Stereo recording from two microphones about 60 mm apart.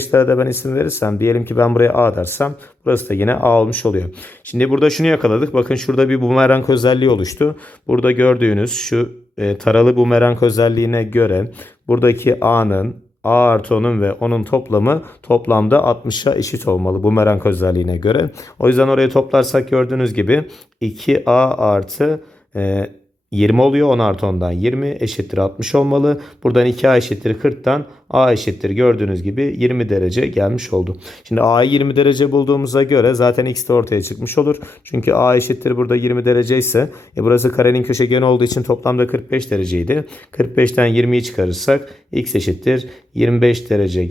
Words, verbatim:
de ben isim verirsem, diyelim ki ben buraya A dersem, burası da yine A olmuş oluyor. Şimdi burada şunu yakaladık. Bakın şurada bir bumerang özelliği oluştu. Burada gördüğünüz şu e, taralı bumerang özelliğine göre buradaki A'nın, A artı onun ve onun toplamı toplamda altmışa eşit olmalı bumerang özelliğine göre. O yüzden oraya toplarsak gördüğünüz gibi iki A artı e, yirmi oluyor. on artı ondan yirmi eşittir altmış olmalı. Buradan iki A eşittir kırktan A eşittir gördüğünüz gibi yirmi derece gelmiş oldu. Şimdi A'yı yirmi derece bulduğumuza göre zaten X de ortaya çıkmış olur. Çünkü A eşittir burada yirmi derece ise e burası karenin köşegeni olduğu için toplamda kırk beş dereceydi. kırk beşten yirmiyi çıkarırsak X eşittir yirmi beş derece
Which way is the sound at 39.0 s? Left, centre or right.
Left.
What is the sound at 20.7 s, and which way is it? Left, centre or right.
Speech, centre.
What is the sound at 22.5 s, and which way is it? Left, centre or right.
Speech, left.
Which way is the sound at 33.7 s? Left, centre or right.
Left.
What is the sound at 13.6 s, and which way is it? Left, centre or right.
Speech, left.